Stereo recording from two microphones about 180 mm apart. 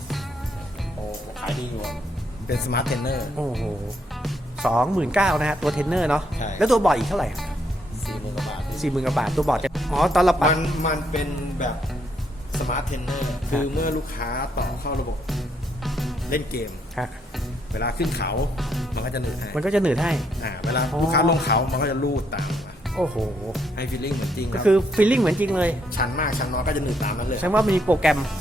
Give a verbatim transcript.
โอ้ขายดีอยู่เป็นสมาร์ทเทรนเนอร์โอ้โหสองหมื่นเก้านะฮะตัวเทรนเนอร์เนาะแล้วตัวบอร์ดอีกเท่าไหร่สี่หมื่นกว่าบาทสี่หมื่นกว่าบาทตัวบอร์ดจะอ๋อตอนเราปัดมันมันเป็นแบบสมาร์ทเทรนเนอร์คือเมื่อลูกค้าต่อเข้าระบบเล่นเกมเวลาขึ้นเขามันก็จะหนืดให้มันก็จะหนืดให้อ่าเวลาลูกค้าลงเขามันก็จะลูดตามโอ้โหให้ฟีลลิ่งเหมือนจริงก็คือฟีลลิ่งเหมือนจริงเลยชันมากชันน้อยก็จะหนืดตามนั้นเลยใช่ว่ามีโปรแกรม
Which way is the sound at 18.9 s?
60° left (ahead or behind).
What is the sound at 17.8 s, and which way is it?
Speech, 65° left (ahead or behind).